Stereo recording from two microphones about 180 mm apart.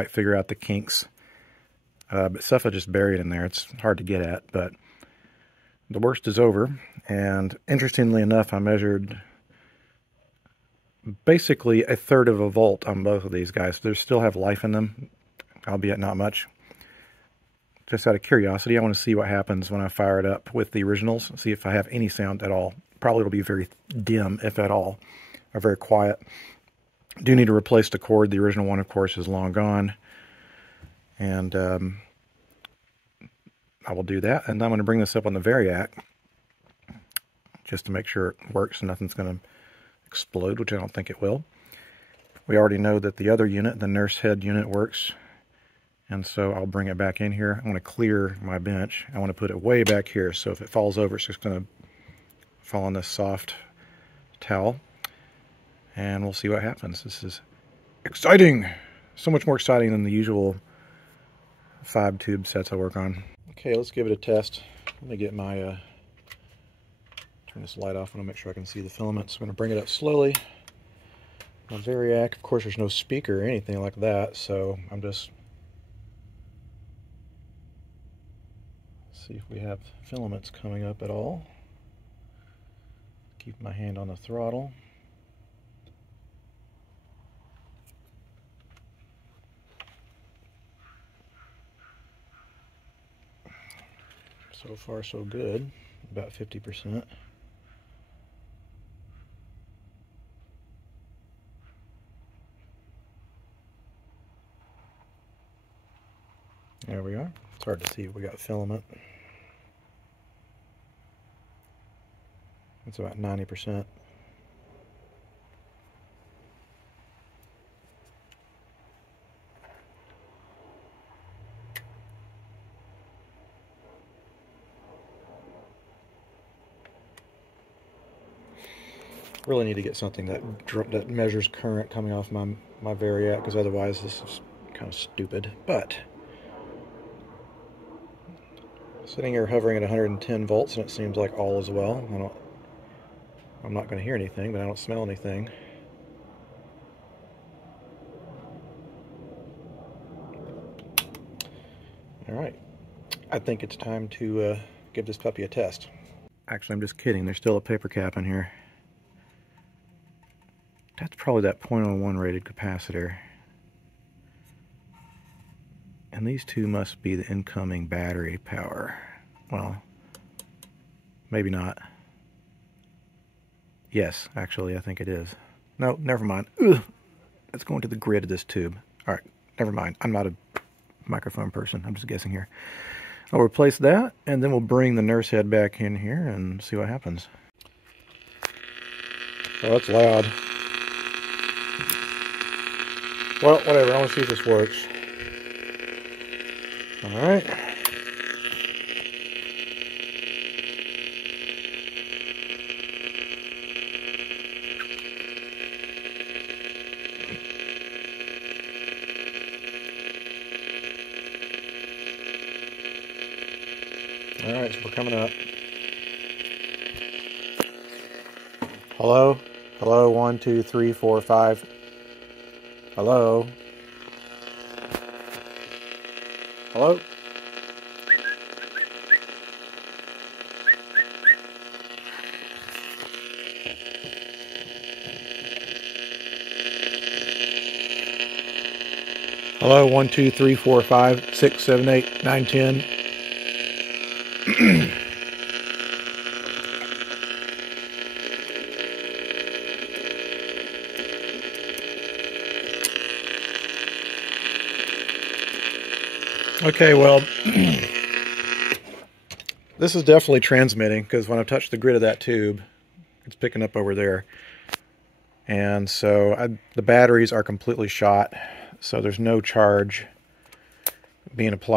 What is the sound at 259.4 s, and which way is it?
Speech, 25° left (ahead or behind).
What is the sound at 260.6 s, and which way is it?
Speech, 15° left (ahead or behind).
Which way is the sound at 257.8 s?
55° left (ahead or behind).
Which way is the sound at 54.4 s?
5° right (ahead or behind).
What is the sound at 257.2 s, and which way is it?
Speech, 50° left (ahead or behind).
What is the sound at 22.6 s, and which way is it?
Speech, 10° right (ahead or behind).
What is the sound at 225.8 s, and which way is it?
Vehicle, 10° right (ahead or behind).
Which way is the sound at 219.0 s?
25° right (ahead or behind).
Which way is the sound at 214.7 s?
65° left (ahead or behind).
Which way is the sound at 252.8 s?
15° left (ahead or behind).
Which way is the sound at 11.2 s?
10° right (ahead or behind).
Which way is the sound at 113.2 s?
Centre (ahead or behind).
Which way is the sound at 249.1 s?
55° left (ahead or behind).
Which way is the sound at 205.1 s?
60° left (ahead or behind).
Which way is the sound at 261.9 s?
25° left (ahead or behind).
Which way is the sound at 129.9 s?
25° left (ahead or behind).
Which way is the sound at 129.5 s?
10° left (ahead or behind).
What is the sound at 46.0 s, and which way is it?
Speech, 10° right (ahead or behind).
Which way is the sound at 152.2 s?
5° left (ahead or behind).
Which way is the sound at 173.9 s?
5° right (ahead or behind).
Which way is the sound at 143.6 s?
5° left (ahead or behind).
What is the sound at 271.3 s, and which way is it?
Speech, 5° left (ahead or behind).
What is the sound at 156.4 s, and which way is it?
Speech, 10° right (ahead or behind).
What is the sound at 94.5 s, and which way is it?
Speech, 5° left (ahead or behind).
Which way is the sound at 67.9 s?
5° left (ahead or behind).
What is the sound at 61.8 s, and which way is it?
Speech, 15° right (ahead or behind).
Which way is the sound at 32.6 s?
5° right (ahead or behind).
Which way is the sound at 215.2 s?
60° left (ahead or behind).